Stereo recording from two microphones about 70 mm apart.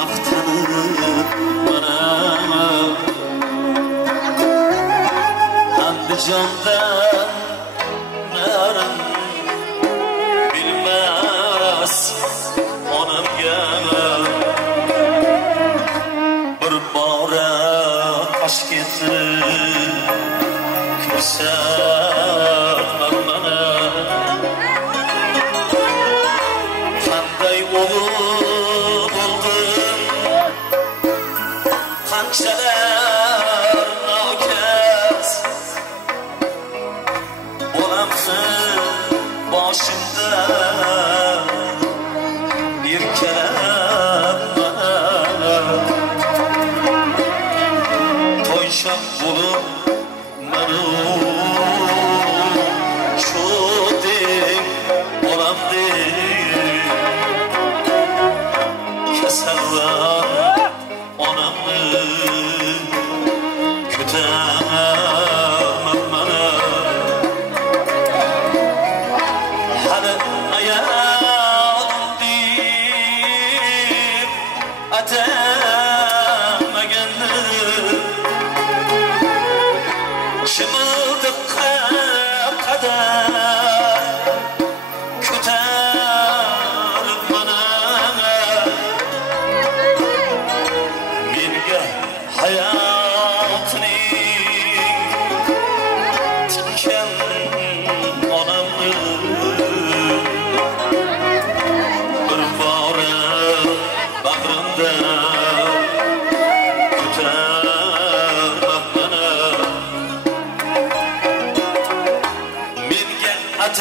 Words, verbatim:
Andijondan narim bilmas onamga bir bora Toshkentni ko'rsatmam mana qanday o'g'il bo'ldim qanchalar nokas bo'lamsin boshimda erkalab to'yshab bo'lib manu shodek bo'lamdek kasallar onamni kutaman mana hali ayam deb atamaganni chimildiqqa qadar ko'tarib mana menga hayotining tikkan onamni bir bora bag'rimda ko'tarib mana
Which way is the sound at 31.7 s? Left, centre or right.
Right.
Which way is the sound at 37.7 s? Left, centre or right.
Right.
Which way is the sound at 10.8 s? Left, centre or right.
Right.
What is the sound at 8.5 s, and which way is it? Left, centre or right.
Music, right.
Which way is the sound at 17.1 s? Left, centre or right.
Right.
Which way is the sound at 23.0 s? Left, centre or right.
Right.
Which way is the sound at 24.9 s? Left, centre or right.
Right.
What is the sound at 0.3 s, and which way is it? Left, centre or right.
Music, right.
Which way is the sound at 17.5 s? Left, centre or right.
Right.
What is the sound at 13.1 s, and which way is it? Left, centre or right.
Music, right.